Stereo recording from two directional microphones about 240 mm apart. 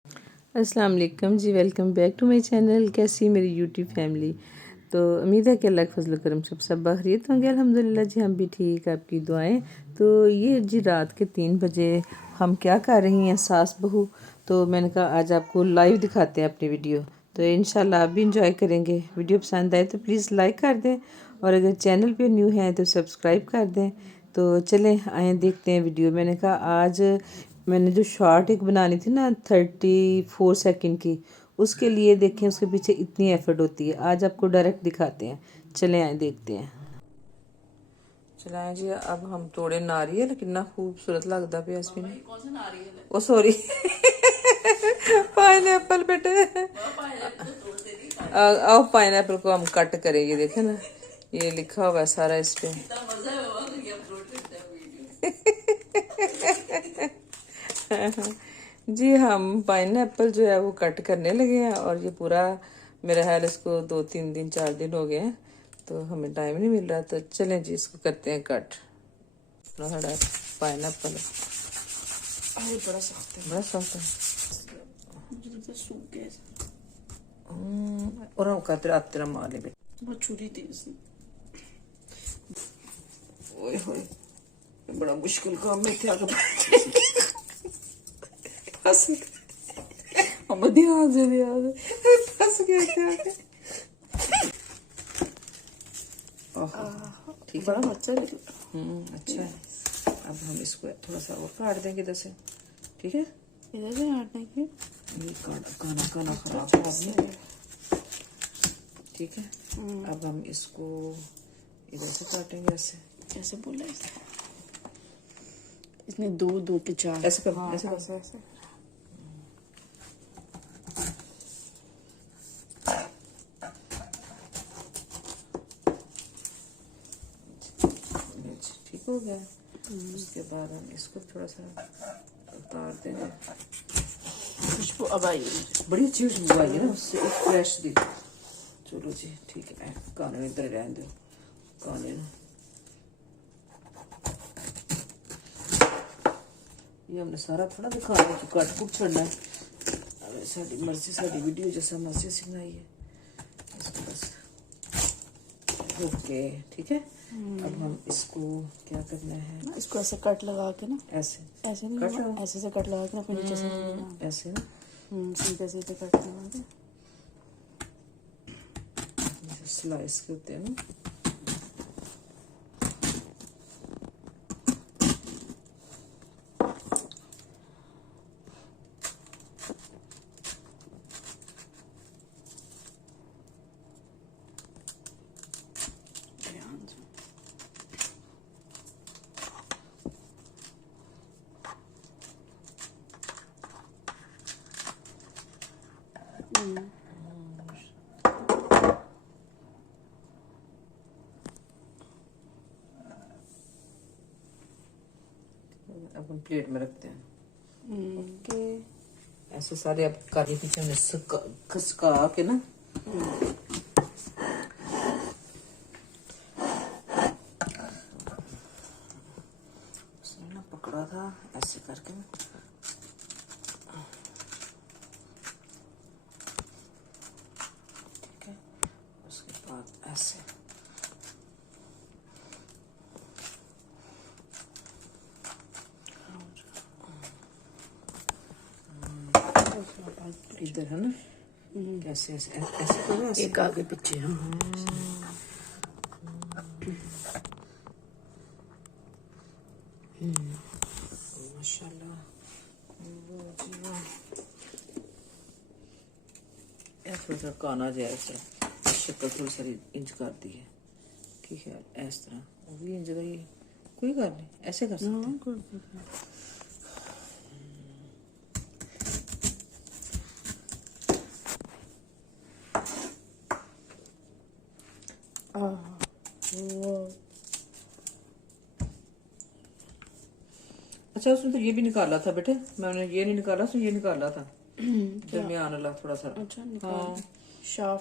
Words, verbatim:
अस्सलाम वालेकुम जी, welcome back to my channel. कैसी मेरी यूट्यूब फैमिली। तो उम्मीद है कि अल्लाह के फजल करम से सब बखैरियत होंगे। अल्हम्दुलिल्लाह जी, हम भी ठीक, आपकी दुआएं। तो ये जी रात के तीन बजे हम क्या कर रही हैं सास बहू, तो मैंने कहा आज आपको लाइव दिखाते हैं अपनी वीडियो। तो इंशाल्लाह आप भी इंजॉय करेंगे। वीडियो पसंद आए तो प्लीज़ लाइक कर दें, और अगर चैनल पे न्यू हैं तो सब्सक्राइब कर दें। तो चलें आए देखते हैं वीडियो। मैंने कहा आज मैंने जो शॉर्ट एक बनानी थी ना थर्टी फोर सेकेंड की, उसके लिए देखें उसके पीछे इतनी एफर्ट होती है। आज आपको डायरेक्ट दिखाते हैं, चलें आए देखते हैं। चलाएं जी, अब हम थोड़े नारियल, कितना खूबसूरत लगता पे इसमें। ओ सॉरी पाइनएप्पल बेटे, आओ पाइनएप्पल को हम कट करेंगे। देखें ना, ये लिखा हुआ है सारा इस पे। जी हम पाइनएप्पल जो है वो कट करने लगे हैं, और ये पूरा मेरा ख्याल इसको दो तीन दिन चार दिन हो गए हैं, तो हमें टाइम नहीं मिल रहा। तो चलें जी इसको करते हैं कट। साढ़ा पाइनएप्पल बड़ा सख्त है, बड़ा सख्त है और आप तेरा मार ले बेटा, छुरी तेज। ओए होए, बड़ा मुश्किल काम में थे फंस हम ध्यान से ध्यान से फंस गया क्या। ठीक बड़ा अच्छा है। हम्म अच्छा है। अब हम इसको थोड़ा सा और काट देंगे इधर से, ठीक है। इधर से काटने की ये काना काना खराब हो, ठीक है। अब हम इसको इधर से काटेंगे, ऐसे ऐसे बोला इसने दो दो के चार ऐसे कर, हाँ, ऐसे ऐसे ऐसे। ठीक हो गया। उसके बाद हम इसको थोड़ा सा उतार देंगे। खुशबू अब आई, बड़ी अच्छी खुशबू आई है ना, उससे एक फ्रेश दी। चलो जी ठीक है, काने इधर रहने दो, काने ना ये हमने सारा थोड़ा दिखाना है कि कट कुट छोड़ना है। अब साड़ी मर्जी, साड़ी वीडियो जैसा मर्जी से बनाई है इसको बस। ओके ठीक है। अब हम इसको क्या करना है, इसको ऐसे कट लगा के ना, ऐसे ऐसे नहीं कट, ऐसे से कट लगा के ना, फिर नीचे से ऐसे ना, हम्म सीधे सीधे कट लगा के स्लाइस करते हैं ना। अब हम प्लेट में रखते हैं। ओके ऐसे सारे अब काली पीछे में खसका के ना, उसने ना पकड़ा था ऐसे करके ना, ठीक है। उसके बाद ऐसे इधर है ना, कैसे ऐसे ऐसे करो, ऐसे एक आगे पीछे। हाँ माशाल्लाह, थोड़ा सा काना जाए, शक्ल थोड़ी सारी इंच कर दी है, ठीक है। इस तरह वो भी इंच का, कोई कर नहीं, ऐसे कर सकते हैं। अच्छा उसने तो ये भी निकाला था बेटे, मैंने ये नहीं निकाला, उसने ये निकाला था दरमियान वाला थोड़ा सा। अच्छा हाँ, शार्प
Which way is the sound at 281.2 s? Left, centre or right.
Right.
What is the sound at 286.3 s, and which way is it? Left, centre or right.
Speech, centre.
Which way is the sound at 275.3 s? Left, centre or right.
Centre.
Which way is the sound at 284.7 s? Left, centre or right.
Right.